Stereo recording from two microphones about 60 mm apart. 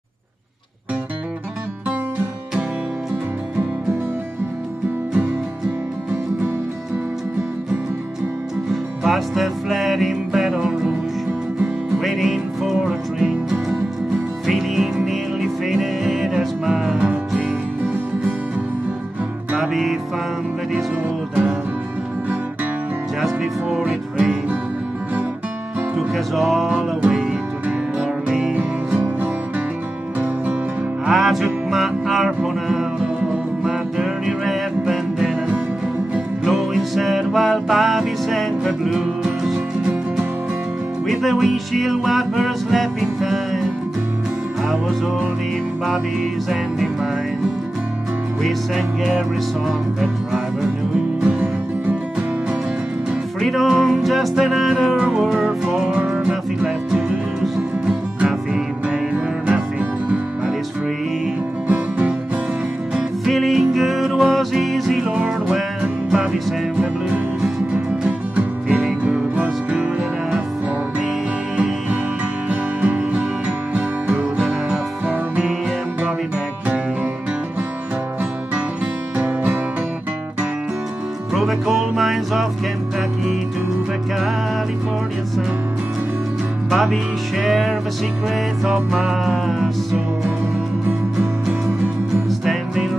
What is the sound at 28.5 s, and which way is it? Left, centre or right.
Music, right.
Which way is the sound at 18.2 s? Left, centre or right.
Centre.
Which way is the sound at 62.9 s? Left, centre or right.
Centre.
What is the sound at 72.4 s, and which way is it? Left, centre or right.
Music, right.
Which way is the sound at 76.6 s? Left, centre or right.
Right.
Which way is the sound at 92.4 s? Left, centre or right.
Centre.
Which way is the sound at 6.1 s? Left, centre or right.
Right.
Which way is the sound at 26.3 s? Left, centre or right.
Centre.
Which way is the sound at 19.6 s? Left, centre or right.
Centre.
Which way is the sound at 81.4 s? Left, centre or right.
Centre.